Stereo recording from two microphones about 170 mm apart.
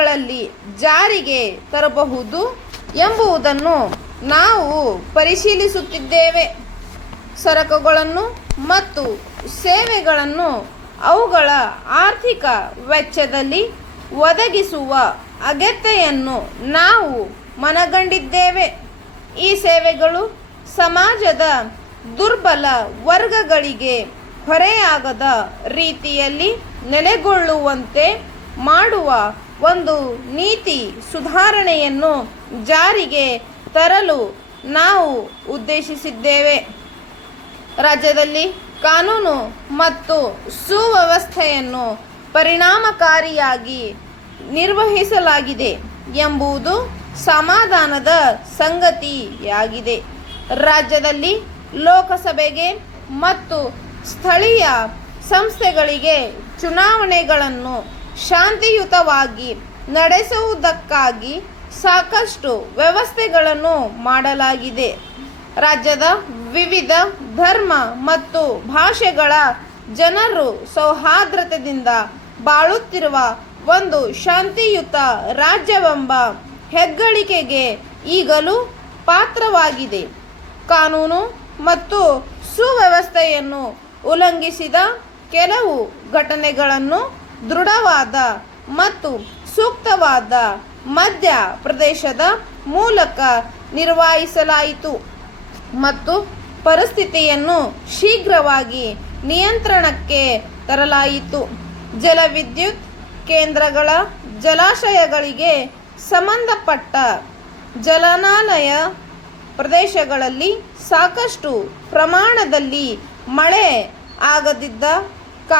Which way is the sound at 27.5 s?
15° left (ahead or behind).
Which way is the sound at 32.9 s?
15° right (ahead or behind).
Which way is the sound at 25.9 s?
90° left.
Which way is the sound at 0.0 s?
20° left (ahead or behind).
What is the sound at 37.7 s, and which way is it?
A man's voice, 25° left (ahead or behind).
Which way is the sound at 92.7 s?
20° left (ahead or behind).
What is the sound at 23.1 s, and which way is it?
A child's voice, 20° left (ahead or behind).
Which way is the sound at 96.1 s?
20° left (ahead or behind).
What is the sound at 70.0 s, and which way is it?
A woman's voice, 25° left (ahead or behind).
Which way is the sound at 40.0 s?
15° left (ahead or behind).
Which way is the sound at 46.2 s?
15° left (ahead or behind).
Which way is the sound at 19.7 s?
15° left (ahead or behind).